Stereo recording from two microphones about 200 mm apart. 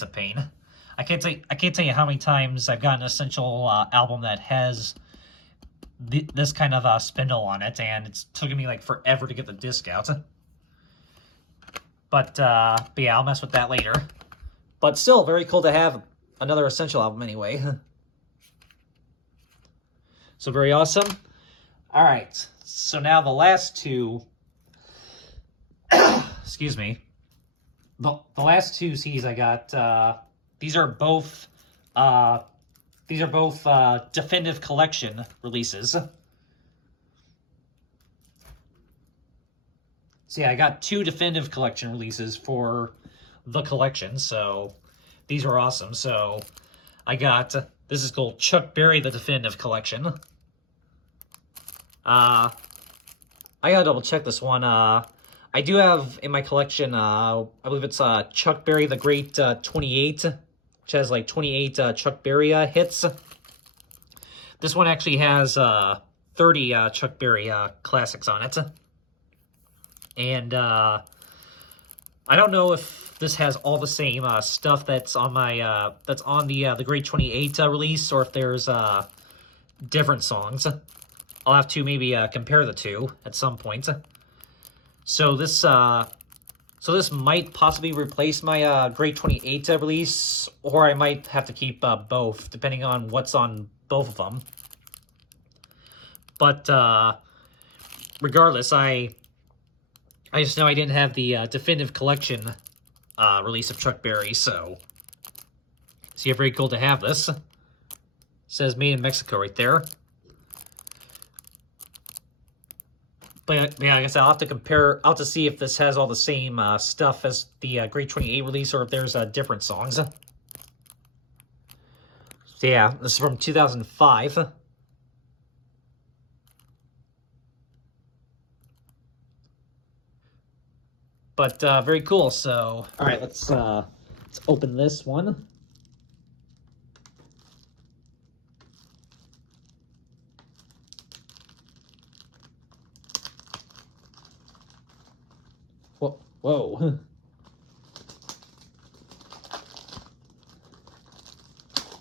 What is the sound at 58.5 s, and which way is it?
Speech, 45° right (ahead or behind).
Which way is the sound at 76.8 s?
10° right (ahead or behind).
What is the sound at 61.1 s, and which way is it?
Speech, 10° right (ahead or behind).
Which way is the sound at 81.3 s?
45° right (ahead or behind).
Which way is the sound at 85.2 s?
45° right (ahead or behind).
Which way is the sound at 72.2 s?
45° right (ahead or behind).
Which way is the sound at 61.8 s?
40° right (ahead or behind).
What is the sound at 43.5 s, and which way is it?
Speech, 40° right (ahead or behind).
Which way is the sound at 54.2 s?
45° right (ahead or behind).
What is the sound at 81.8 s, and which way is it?
Speech, 35° right (ahead or behind).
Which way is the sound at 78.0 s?
40° right (ahead or behind).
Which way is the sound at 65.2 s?
40° right (ahead or behind).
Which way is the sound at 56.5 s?
50° right (ahead or behind).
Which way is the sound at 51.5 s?
45° right (ahead or behind).